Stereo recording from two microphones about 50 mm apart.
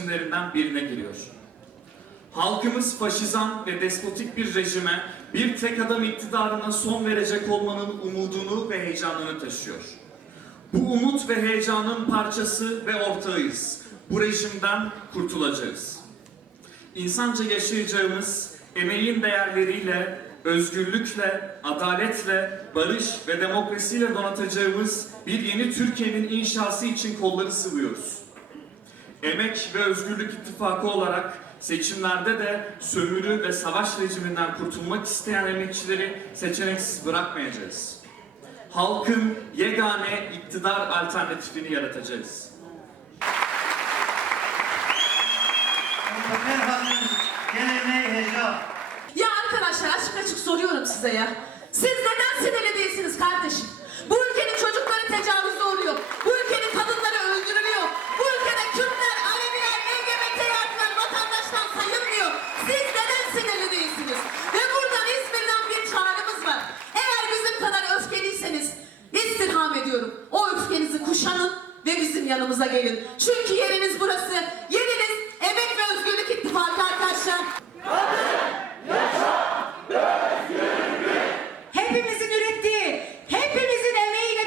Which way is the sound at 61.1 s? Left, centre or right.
Left.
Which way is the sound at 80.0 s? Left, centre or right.
Centre.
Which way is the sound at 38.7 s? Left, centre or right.
Left.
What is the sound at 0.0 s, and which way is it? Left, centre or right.
A man's voice, left.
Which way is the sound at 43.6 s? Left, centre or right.
Centre.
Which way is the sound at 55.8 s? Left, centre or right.
Left.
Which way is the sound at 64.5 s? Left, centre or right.
Left.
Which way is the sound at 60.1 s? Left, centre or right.
Left.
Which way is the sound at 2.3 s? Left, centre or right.
Left.